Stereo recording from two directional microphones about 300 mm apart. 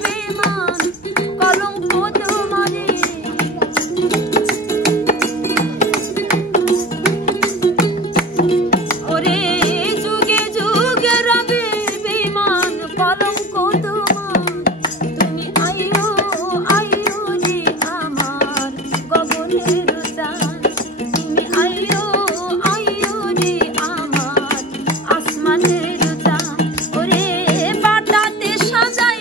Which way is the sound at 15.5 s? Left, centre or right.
Centre.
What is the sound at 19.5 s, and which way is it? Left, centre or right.
Music, left.